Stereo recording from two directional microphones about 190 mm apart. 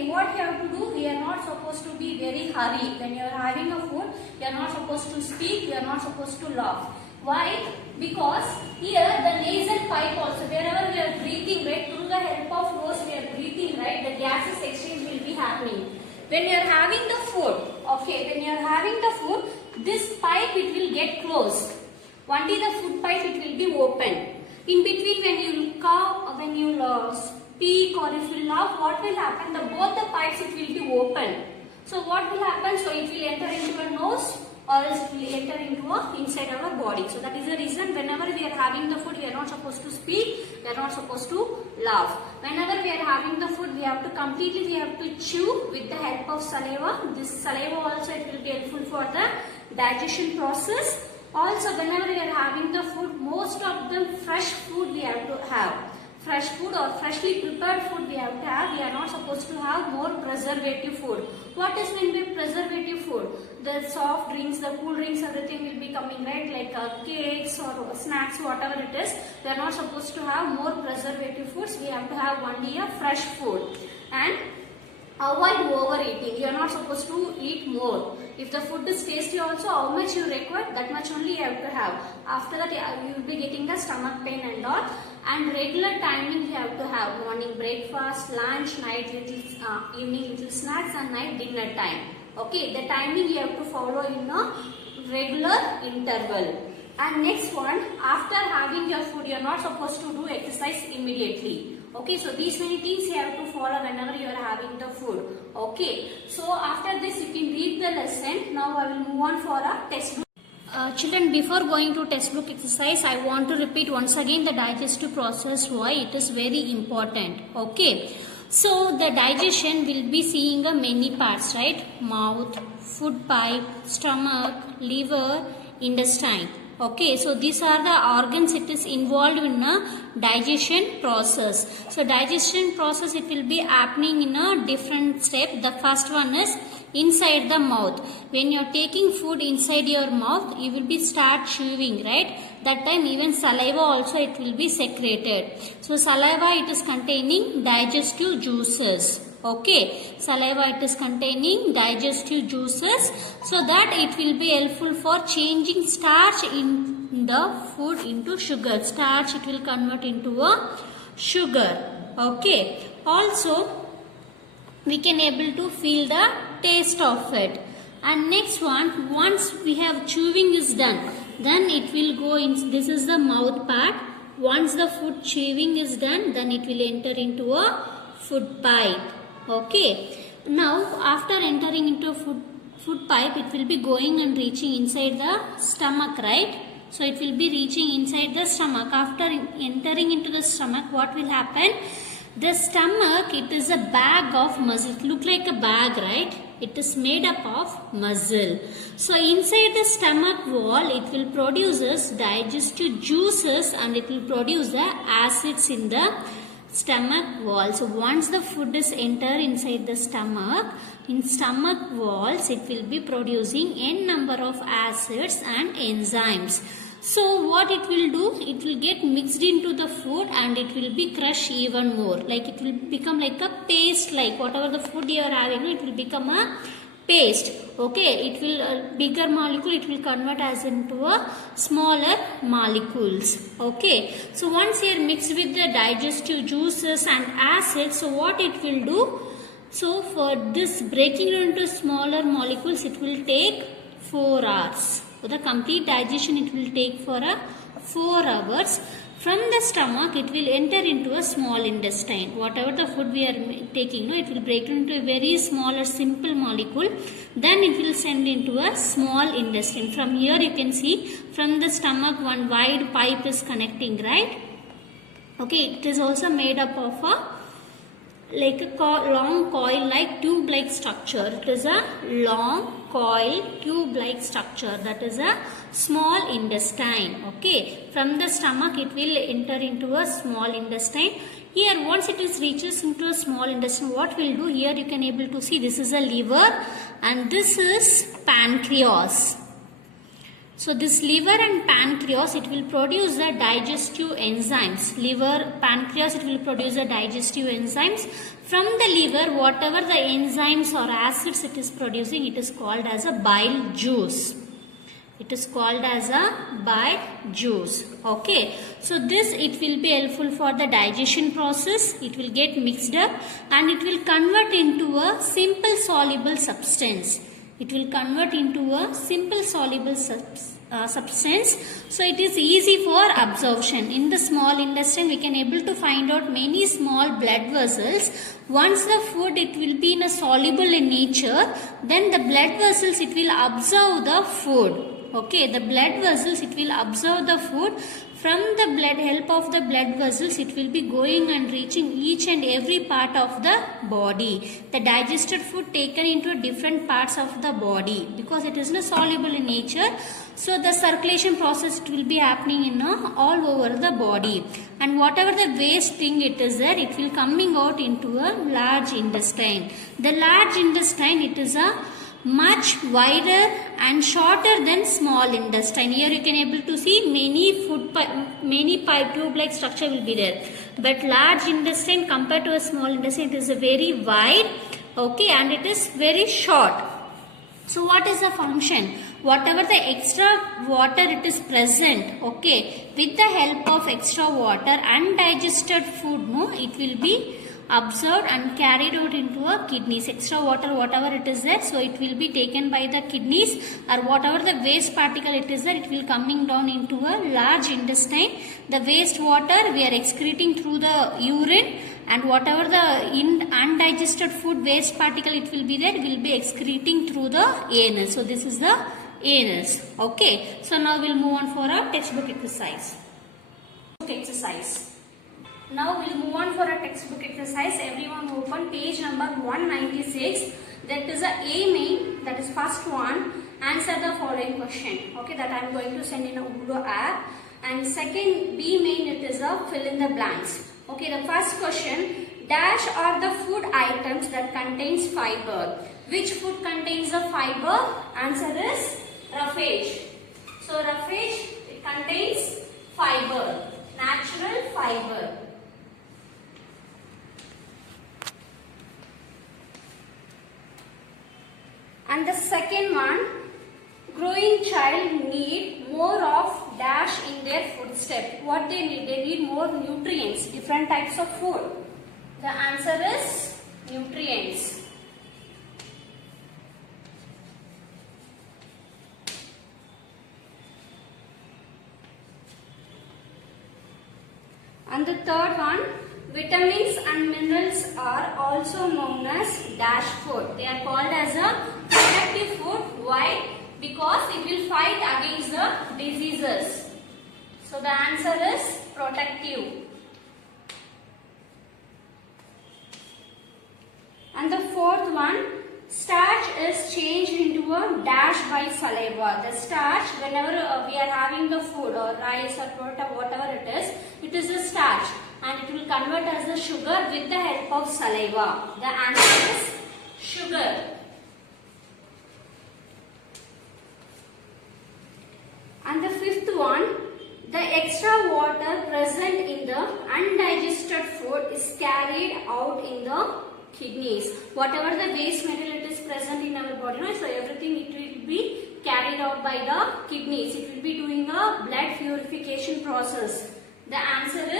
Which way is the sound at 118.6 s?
30° right (ahead or behind).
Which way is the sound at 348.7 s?
40° right (ahead or behind).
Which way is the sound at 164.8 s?
35° right (ahead or behind).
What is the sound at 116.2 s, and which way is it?
A woman's voice, 25° right (ahead or behind).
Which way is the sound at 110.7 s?
25° right (ahead or behind).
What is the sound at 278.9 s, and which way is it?
A woman's voice, 40° right (ahead or behind).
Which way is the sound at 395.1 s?
45° right (ahead or behind).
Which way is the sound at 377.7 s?
40° right (ahead or behind).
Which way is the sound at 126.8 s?
30° right (ahead or behind).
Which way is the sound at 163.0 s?
35° right (ahead or behind).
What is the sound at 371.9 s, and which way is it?
A woman's voice, 35° right (ahead or behind).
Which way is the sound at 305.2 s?
40° right (ahead or behind).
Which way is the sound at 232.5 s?
40° right (ahead or behind).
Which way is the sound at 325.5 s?
40° right (ahead or behind).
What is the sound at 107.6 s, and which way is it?
A woman's voice, 20° right (ahead or behind).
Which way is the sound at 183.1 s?
35° right (ahead or behind).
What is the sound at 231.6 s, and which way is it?
A woman's voice, 35° right (ahead or behind).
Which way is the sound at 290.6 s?
45° right (ahead or behind).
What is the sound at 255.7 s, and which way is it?
A woman's voice, 35° right (ahead or behind).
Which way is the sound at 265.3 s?
35° right (ahead or behind).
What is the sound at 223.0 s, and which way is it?
A woman's voice, 30° right (ahead or behind).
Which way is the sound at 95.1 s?
20° right (ahead or behind).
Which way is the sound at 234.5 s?
40° right (ahead or behind).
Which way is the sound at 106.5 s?
5° right (ahead or behind).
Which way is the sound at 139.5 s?
25° right (ahead or behind).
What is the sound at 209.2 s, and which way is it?
A woman's voice, 40° right (ahead or behind).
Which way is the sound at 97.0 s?
20° right (ahead or behind).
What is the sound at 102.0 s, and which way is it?
A woman's voice, 10° right (ahead or behind).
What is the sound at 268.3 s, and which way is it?
A woman's voice, 35° right (ahead or behind).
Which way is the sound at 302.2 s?
40° right (ahead or behind).